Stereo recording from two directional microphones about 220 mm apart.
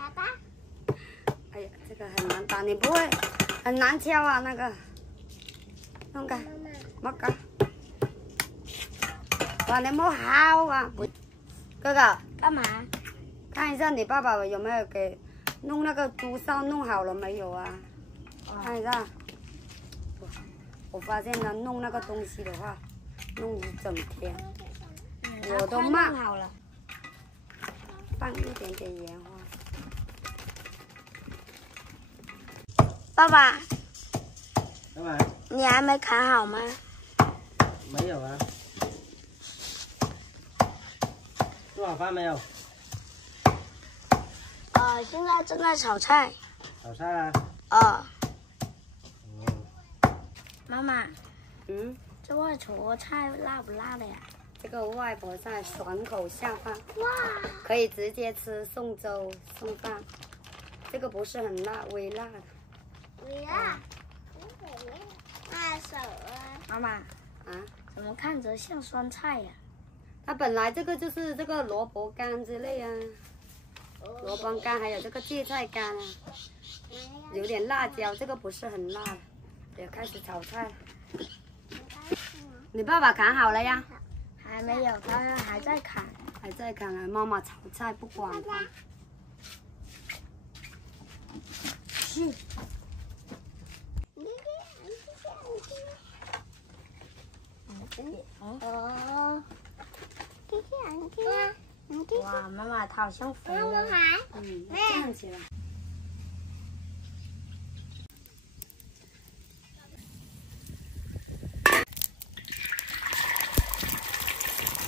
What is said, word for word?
哎呀，这个很难打，你不会很难敲啊？那个，弄个，乜噶？哇，你冇敲啊！哥哥，干嘛？看一下你爸爸有没有给弄那个猪哨弄好了没有啊？哦、看一下。我发现他弄那个东西的话，弄一整天，嗯、我都慢好了。放一点点盐花。爸爸，干嘛？你还没砍好吗？没有啊。做好饭没有？呃，现在正在炒菜。炒菜啊？哦。妈妈，嗯，这外婆菜辣不辣的呀？这个外婆菜爽口下饭，哇，可以直接吃送粥送饭。这个不是很辣，微辣的。微辣？辣手啊！妈妈，啊，怎么看着像酸菜呀？它本来这个就是这个萝卜干之类啊，萝卜干还有这个芥菜干啊，有点辣椒，这个不是很辣的。也开始炒菜了。你爸爸砍好了呀？还没有，他还在砍，还在砍啊！妈妈炒菜不管他。是。哦。哇，妈妈，它好像肥了。嗯，这样子了。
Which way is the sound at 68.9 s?
50° left (ahead or behind).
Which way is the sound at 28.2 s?
Centre (ahead or behind).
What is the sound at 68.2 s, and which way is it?
Speech, 50° left (ahead or behind).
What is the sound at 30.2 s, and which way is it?
Music, 5° left (ahead or behind).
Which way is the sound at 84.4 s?
50° left (ahead or behind).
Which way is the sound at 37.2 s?
5° left (ahead or behind).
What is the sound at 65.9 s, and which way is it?
A child's voice, 15° left (ahead or behind).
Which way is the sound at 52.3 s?
50° left (ahead or behind).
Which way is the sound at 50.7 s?
50° left (ahead or behind).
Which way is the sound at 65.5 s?
15° left (ahead or behind).